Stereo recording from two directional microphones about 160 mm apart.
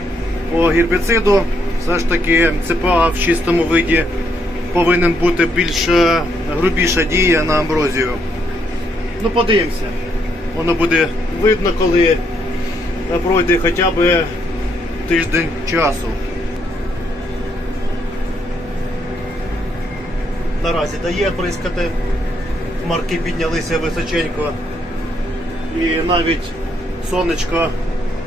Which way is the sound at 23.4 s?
Centre (ahead or behind).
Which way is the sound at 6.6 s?
15° right (ahead or behind).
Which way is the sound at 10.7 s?
10° right (ahead or behind).